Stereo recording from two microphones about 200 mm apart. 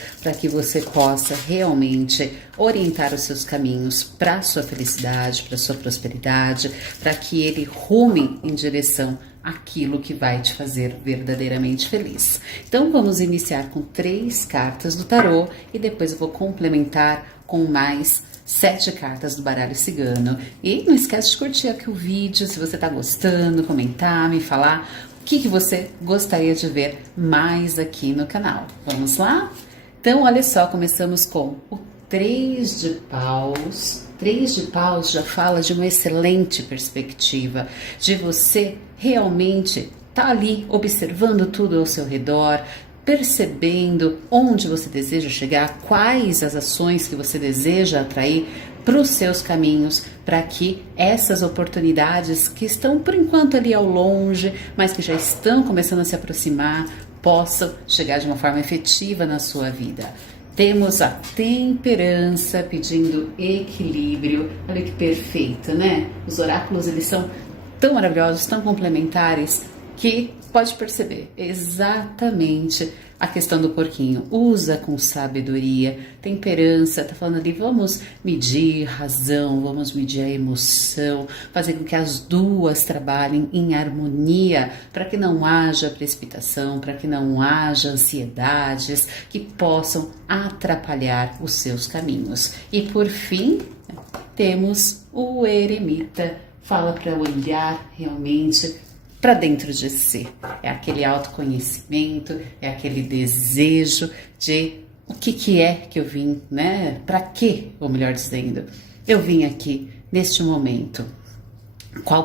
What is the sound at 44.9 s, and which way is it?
A woman's voice, 55° right (ahead or behind).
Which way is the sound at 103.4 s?
50° right (ahead or behind).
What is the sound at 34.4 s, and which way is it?
A woman's voice, 45° right (ahead or behind).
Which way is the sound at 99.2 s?
50° right (ahead or behind).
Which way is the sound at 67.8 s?
50° right (ahead or behind).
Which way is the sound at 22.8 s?
55° right (ahead or behind).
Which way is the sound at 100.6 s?
55° right (ahead or behind).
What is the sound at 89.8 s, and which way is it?
A woman's voice, 55° right (ahead or behind).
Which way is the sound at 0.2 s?
55° right (ahead or behind).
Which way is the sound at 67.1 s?
50° right (ahead or behind).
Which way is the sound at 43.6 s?
55° right (ahead or behind).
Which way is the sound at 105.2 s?
55° right (ahead or behind).